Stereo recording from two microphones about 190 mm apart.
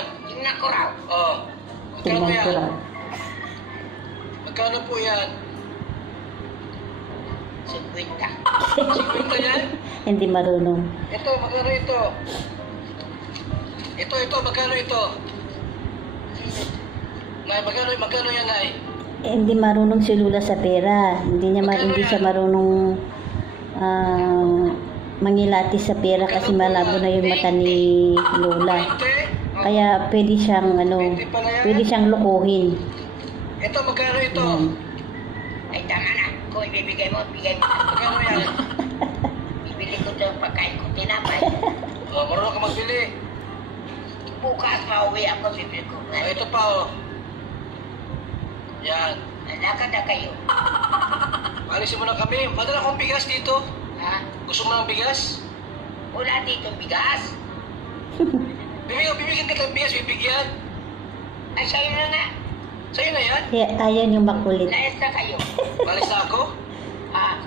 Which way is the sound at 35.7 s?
55° left (ahead or behind).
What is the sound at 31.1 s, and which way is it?
A man's voice, 55° left (ahead or behind).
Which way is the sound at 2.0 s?
55° left (ahead or behind).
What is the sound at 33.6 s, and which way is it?
A man's voice, 55° left (ahead or behind).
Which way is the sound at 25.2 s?
5° left (ahead or behind).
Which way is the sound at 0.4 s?
55° left (ahead or behind).